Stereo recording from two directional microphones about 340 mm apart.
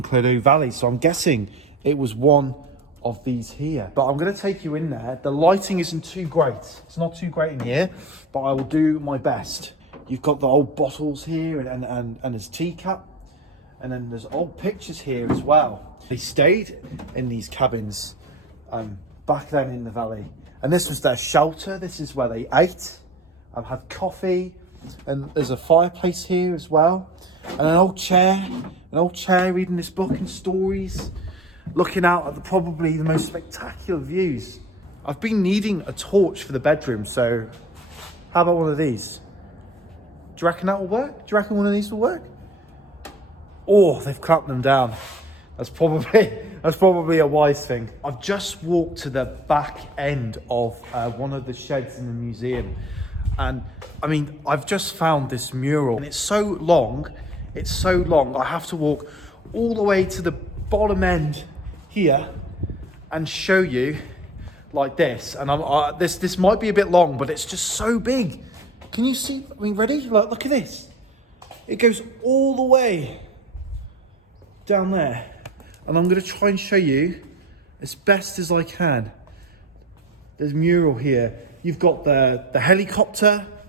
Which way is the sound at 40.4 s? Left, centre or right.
Centre.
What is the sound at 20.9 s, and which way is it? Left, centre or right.
A man's voice, centre.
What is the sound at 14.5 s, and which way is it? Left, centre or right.
Speech, centre.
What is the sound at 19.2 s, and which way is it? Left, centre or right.
A man's voice, centre.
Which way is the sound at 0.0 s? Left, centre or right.
Right.